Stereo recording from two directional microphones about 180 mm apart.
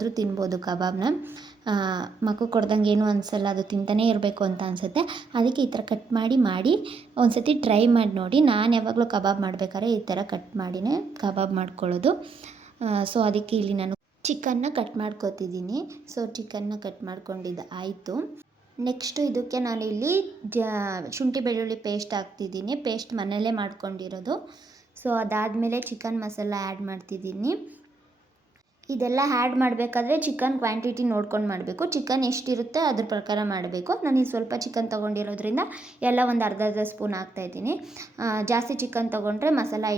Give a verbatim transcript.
ತಿನ್ಬೋದು ಕಬಾಬ್ನ. ಮಕ್ಕಳು ಕೊಡ್ದಂಗೆ ಏನು ಅನಿಸಲ್ಲ, ಅದು ತಿಂತಾನೇ ಇರಬೇಕು ಅಂತ ಅನಿಸುತ್ತೆ. ಅದಕ್ಕೆ ಈ ಥರ ಕಟ್ ಮಾಡಿ ಮಾಡಿ ಒಂದು ಸತಿ ಟ್ರೈ ಮಾಡಿ ನೋಡಿ. ನಾನು ಯಾವಾಗಲೂ ಕಬಾಬ್ ಮಾಡಬೇಕಾದ್ರೆ ಈ ಥರ ಕಟ್ ಮಾಡಿನೇ ಕಬಾಬ್ ಮಾಡ್ಕೊಳ್ಳೋದು. ಸೊ ಅದಕ್ಕೆ ಇಲ್ಲಿ ನಾನು ಚಿಕನ್ನ ಕಟ್ ಮಾಡ್ಕೊತಿದ್ದೀನಿ. ಸೊ ಚಿಕನ್ನ ಕಟ್ ಮಾಡ್ಕೊಂಡಿದ್ದು ಆಯಿತು. ನೆಕ್ಸ್ಟು ಇದಕ್ಕೆ ನಾನಿಲ್ಲಿ ಜ ಶುಂಠಿ ಬೆಳ್ಳುಳ್ಳಿ ಪೇಸ್ಟ್ ಹಾಕ್ತಿದ್ದೀನಿ. ಪೇಸ್ಟ್ ಮನೆಯಲ್ಲೇ ಮಾಡ್ಕೊಂಡಿರೋದು. ಸೊ ಅದಾದಮೇಲೆ ಚಿಕನ್ ಮಸಾಲ ಆ್ಯಡ್ ಮಾಡ್ತಿದ್ದೀನಿ. ಇದೆಲ್ಲ ಆ್ಯಡ್ ಮಾಡಬೇಕಾದ್ರೆ ಚಿಕನ್ ಕ್ವಾಂಟಿಟಿ ನೋಡ್ಕೊಂಡು ಮಾಡಬೇಕು. ಚಿಕನ್ ಎಷ್ಟಿರುತ್ತೆ ಅದ್ರ ಪ್ರಕಾರ ಮಾಡಬೇಕು. ನಾನು ಸ್ವಲ್ಪ ಚಿಕನ್ ತೊಗೊಂಡಿರೋದ್ರಿಂದ ಎಲ್ಲ ಒಂದು ಅರ್ಧ ಅರ್ಧ ಸ್ಪೂನ್ ಹಾಕ್ತಾಯಿದ್ದೀನಿ. ಜಾಸ್ತಿ ಚಿಕನ್ ತೊಗೊಂಡ್ರೆ ಮಸಾಲ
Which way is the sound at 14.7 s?
30° right (ahead or behind).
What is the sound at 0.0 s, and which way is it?
A woman's voice, 20° right (ahead or behind).